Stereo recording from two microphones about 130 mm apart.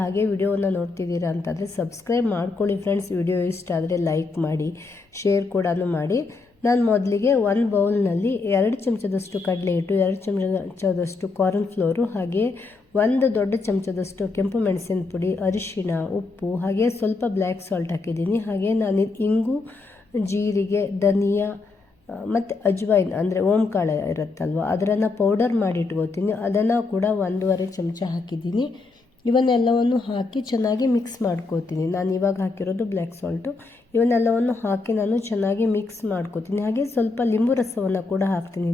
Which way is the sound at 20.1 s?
20° left (ahead or behind).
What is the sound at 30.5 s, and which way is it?
A woman's voice, 30° left (ahead or behind).